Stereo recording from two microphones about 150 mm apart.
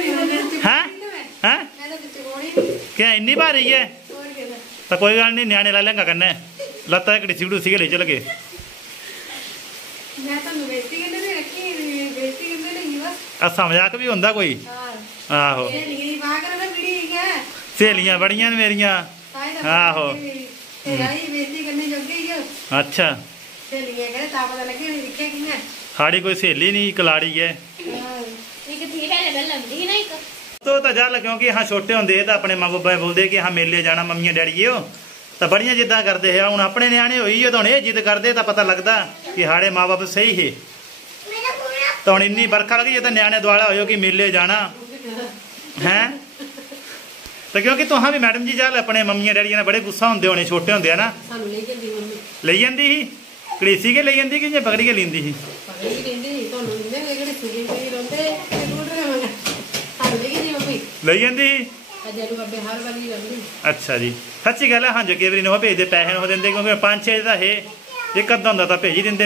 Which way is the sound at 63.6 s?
10° left (ahead or behind).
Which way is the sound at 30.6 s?
15° left (ahead or behind).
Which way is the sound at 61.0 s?
10° left (ahead or behind).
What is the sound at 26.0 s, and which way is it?
A man's voice, 10° left (ahead or behind).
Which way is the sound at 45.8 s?
20° left (ahead or behind).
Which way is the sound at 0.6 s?
15° left (ahead or behind).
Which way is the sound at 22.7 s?
10° left (ahead or behind).